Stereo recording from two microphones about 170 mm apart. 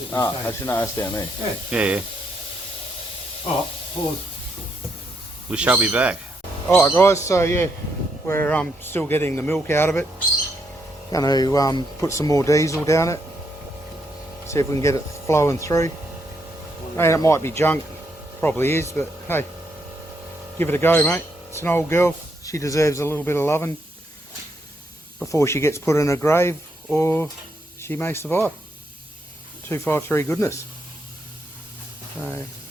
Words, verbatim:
아, hast du eine erste, ne? Yeah. Yeah, yeah. Oh, pause. We shall be back. Alright guys, so yeah, we're um, still getting the milk out of it. Going to um, put some more diesel down it. See if we can get it flowing through. And it might be junk, probably is, but hey, give it a go, mate. It's an old girl. She deserves a little bit of loving before she gets put in a grave, or she may survive. two five three goodness. So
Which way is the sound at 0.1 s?
10° left (ahead or behind).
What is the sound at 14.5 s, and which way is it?
Speech, 20° left (ahead or behind).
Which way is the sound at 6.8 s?
15° left (ahead or behind).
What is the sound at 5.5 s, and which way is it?
Speech, 5° right (ahead or behind).